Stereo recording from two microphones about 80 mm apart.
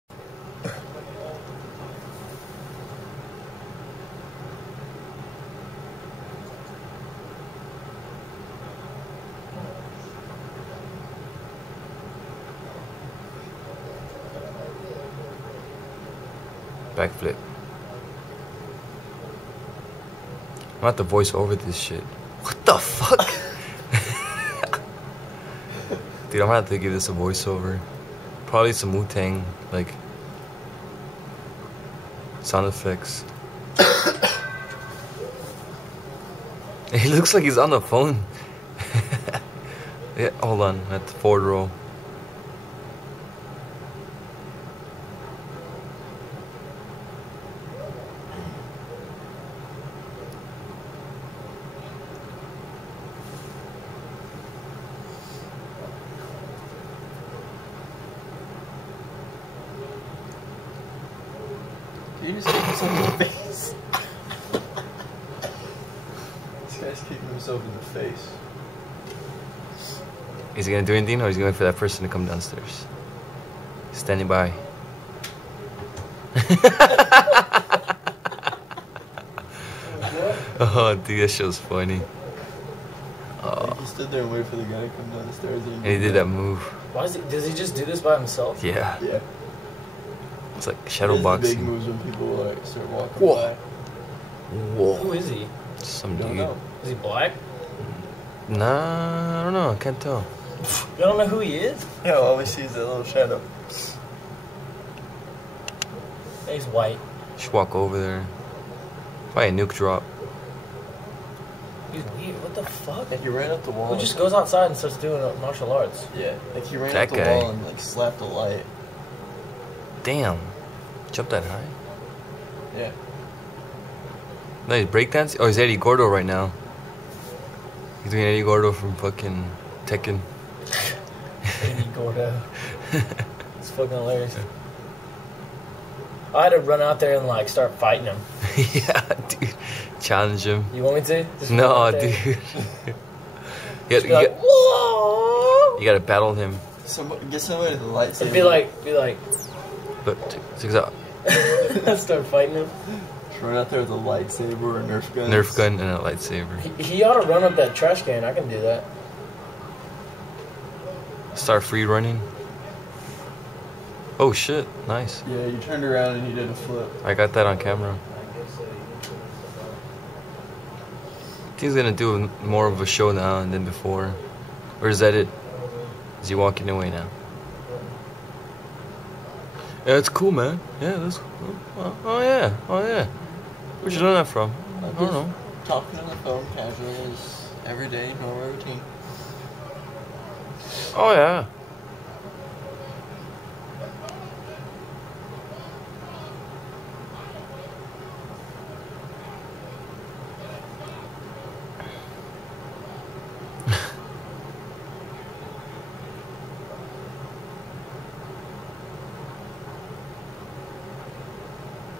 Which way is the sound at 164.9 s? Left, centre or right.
Centre.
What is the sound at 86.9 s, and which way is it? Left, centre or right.
A man's voice, centre.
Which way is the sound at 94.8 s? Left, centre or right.
Centre.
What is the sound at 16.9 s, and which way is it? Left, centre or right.
Speech, centre.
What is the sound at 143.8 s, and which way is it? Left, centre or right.
Speech, centre.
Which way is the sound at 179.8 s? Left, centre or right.
Centre.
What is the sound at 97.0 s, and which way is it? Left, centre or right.
Speech, centre.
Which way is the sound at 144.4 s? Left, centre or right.
Centre.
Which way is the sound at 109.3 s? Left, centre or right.
Centre.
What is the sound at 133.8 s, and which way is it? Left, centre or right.
Speech, left.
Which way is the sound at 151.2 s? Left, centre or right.
Left.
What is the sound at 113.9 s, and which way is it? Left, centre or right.
Speech, centre.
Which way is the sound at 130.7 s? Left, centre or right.
Centre.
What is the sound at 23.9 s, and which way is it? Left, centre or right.
Wheeze, centre.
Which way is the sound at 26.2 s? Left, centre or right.
Centre.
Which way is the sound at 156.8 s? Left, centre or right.
Left.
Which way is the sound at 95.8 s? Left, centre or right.
Centre.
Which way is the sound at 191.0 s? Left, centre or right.
Centre.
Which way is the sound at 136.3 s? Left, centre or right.
Centre.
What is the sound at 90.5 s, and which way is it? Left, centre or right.
Speech, centre.